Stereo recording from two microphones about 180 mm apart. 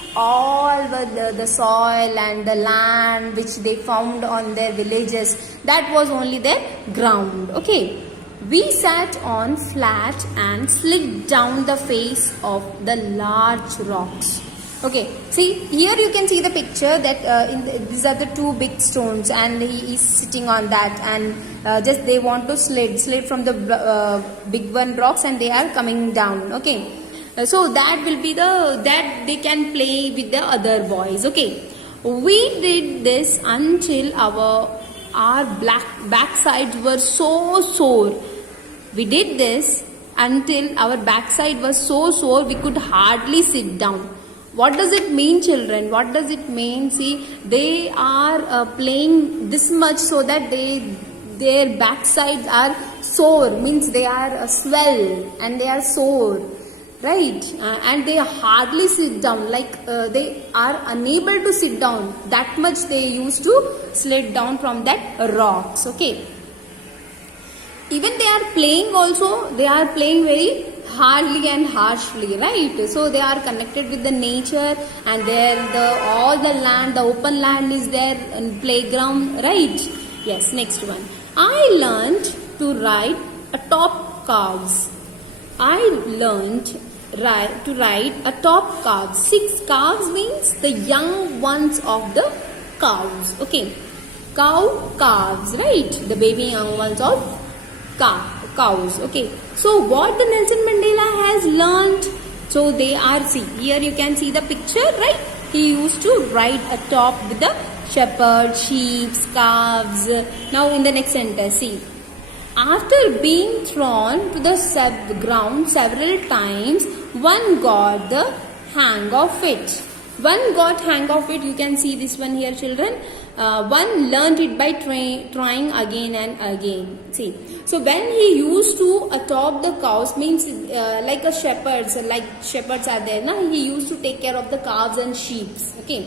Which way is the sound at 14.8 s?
25° right (ahead or behind).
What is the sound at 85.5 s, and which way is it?
A woman's voice, 35° right (ahead or behind).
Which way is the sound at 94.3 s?
30° right (ahead or behind).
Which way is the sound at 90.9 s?
25° right (ahead or behind).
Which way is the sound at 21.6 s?
15° right (ahead or behind).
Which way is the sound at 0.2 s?
15° right (ahead or behind).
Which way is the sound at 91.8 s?
25° right (ahead or behind).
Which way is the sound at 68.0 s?
30° right (ahead or behind).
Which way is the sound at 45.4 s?
25° right (ahead or behind).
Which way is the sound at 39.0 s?
35° right (ahead or behind).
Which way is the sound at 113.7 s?
25° right (ahead or behind).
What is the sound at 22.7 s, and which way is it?
A woman's voice, 20° right (ahead or behind).